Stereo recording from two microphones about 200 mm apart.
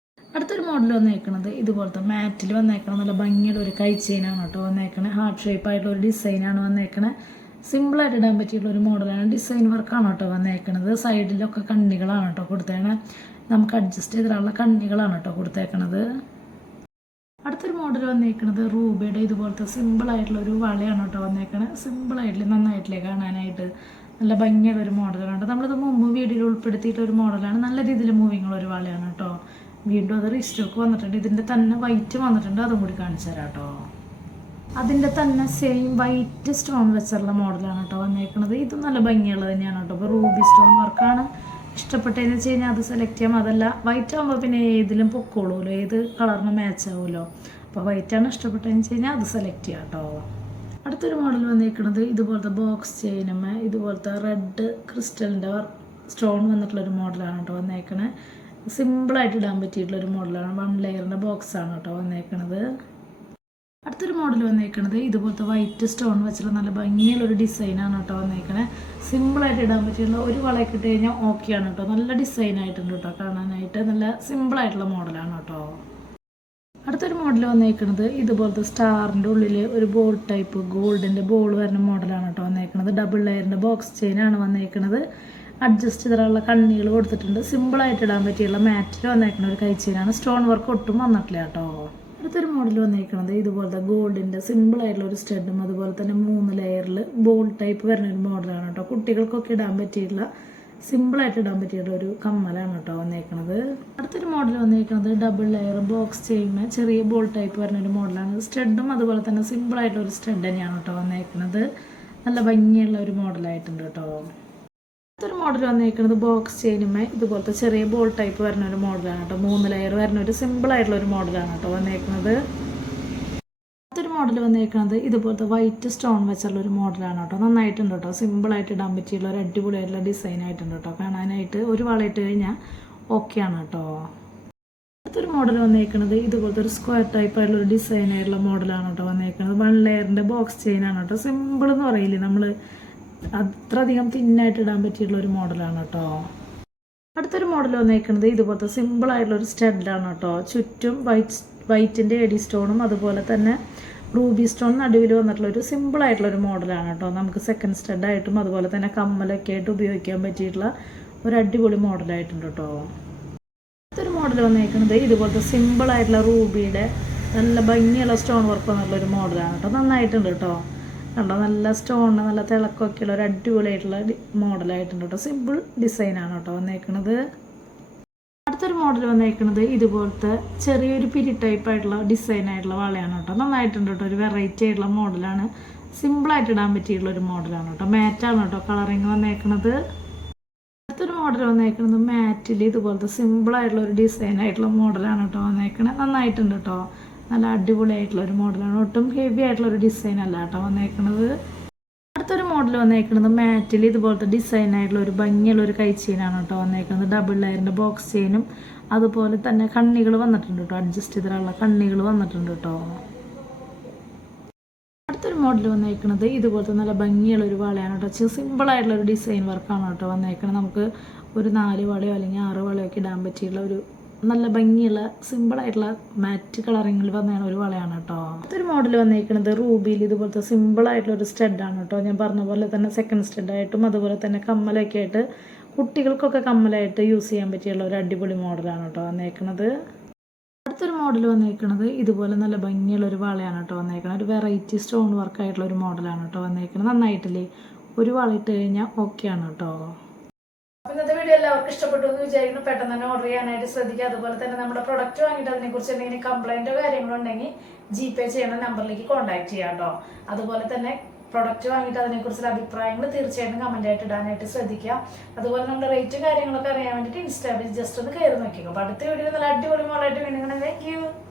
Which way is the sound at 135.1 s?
15° left (ahead or behind).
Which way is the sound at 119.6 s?
Centre (ahead or behind).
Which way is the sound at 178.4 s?
Centre (ahead or behind).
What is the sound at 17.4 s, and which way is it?
Speech, 5° right (ahead or behind).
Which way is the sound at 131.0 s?
5° left (ahead or behind).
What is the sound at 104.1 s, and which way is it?
A woman's voice, 10° right (ahead or behind).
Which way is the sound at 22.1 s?
Centre (ahead or behind).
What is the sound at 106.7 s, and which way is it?
A woman's voice, 10° right (ahead or behind).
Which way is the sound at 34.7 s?
10° right (ahead or behind).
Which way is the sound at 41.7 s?
10° right (ahead or behind).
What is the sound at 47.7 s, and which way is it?
A woman's voice, 5° right (ahead or behind).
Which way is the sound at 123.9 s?
Centre (ahead or behind).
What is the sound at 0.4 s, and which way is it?
A woman's voice, 5° left (ahead or behind).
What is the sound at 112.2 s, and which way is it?
A woman's voice, 5° right (ahead or behind).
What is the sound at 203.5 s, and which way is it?
Speech, centre (ahead or behind).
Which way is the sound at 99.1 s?
15° right (ahead or behind).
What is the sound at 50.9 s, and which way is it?
Speech, 5° right (ahead or behind).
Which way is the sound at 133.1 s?
Centre (ahead or behind).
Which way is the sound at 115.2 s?
Centre (ahead or behind).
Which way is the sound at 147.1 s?
5° right (ahead or behind).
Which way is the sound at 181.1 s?
Centre (ahead or behind).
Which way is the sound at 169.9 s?
5° right (ahead or behind).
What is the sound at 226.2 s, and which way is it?
A woman's voice, centre (ahead or behind).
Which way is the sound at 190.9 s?
Centre (ahead or behind).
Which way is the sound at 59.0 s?
5° right (ahead or behind).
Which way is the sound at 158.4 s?
5° right (ahead or behind).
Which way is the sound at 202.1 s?
Centre (ahead or behind).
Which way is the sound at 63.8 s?
Centre (ahead or behind).